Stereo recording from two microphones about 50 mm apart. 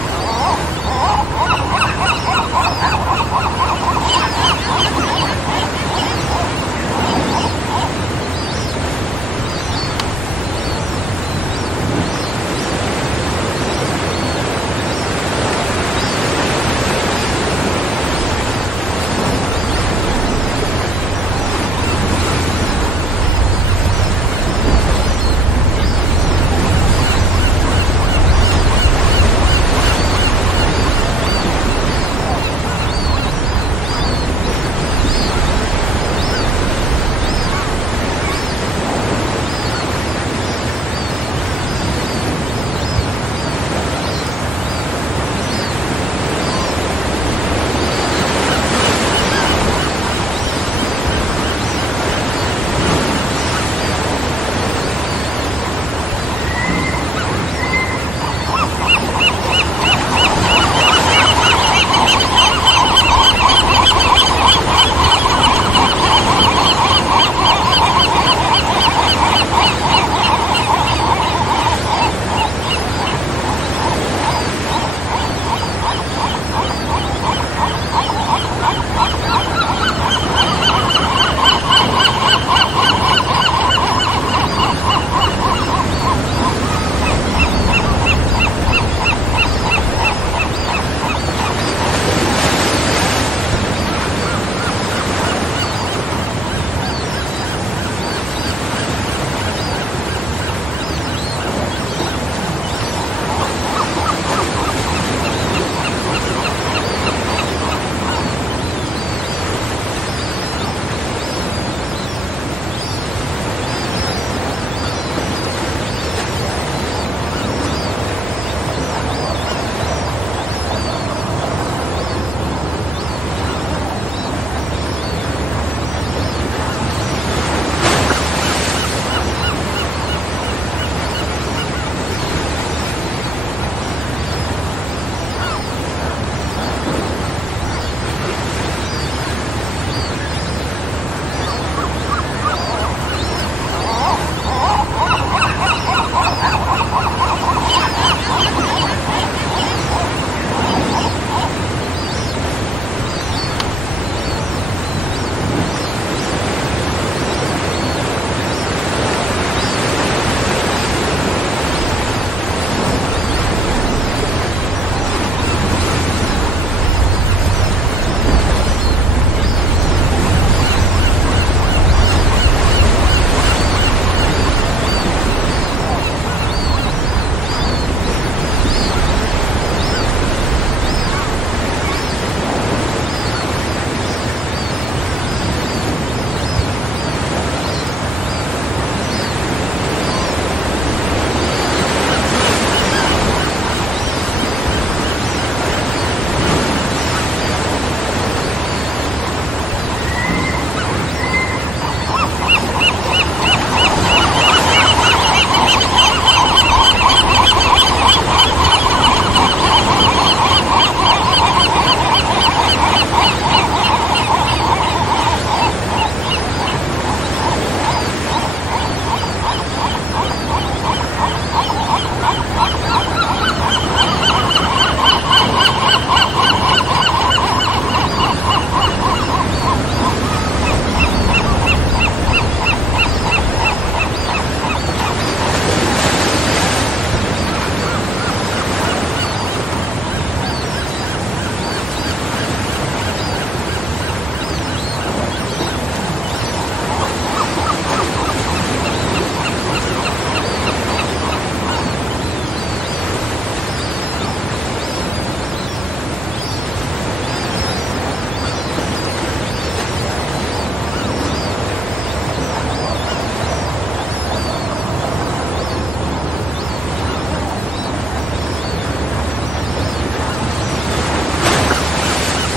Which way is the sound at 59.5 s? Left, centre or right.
Right.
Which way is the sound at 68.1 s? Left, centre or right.
Right.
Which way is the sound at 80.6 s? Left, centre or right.
Centre.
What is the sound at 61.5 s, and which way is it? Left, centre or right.
Fowl, centre.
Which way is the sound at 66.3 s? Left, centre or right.
Right.